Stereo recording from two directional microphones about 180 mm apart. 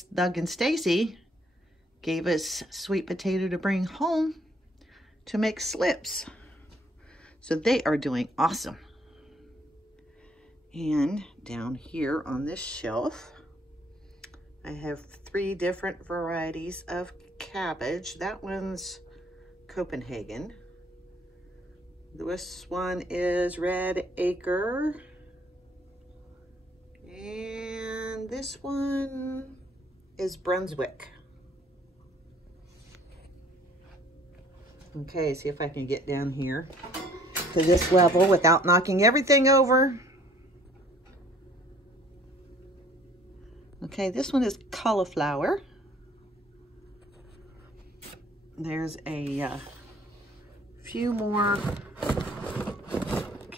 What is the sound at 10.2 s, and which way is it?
Speech, 5° left (ahead or behind).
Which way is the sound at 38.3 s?
15° right (ahead or behind).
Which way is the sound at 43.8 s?
Centre (ahead or behind).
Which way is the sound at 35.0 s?
60° right (ahead or behind).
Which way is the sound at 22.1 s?
Centre (ahead or behind).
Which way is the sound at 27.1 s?
5° right (ahead or behind).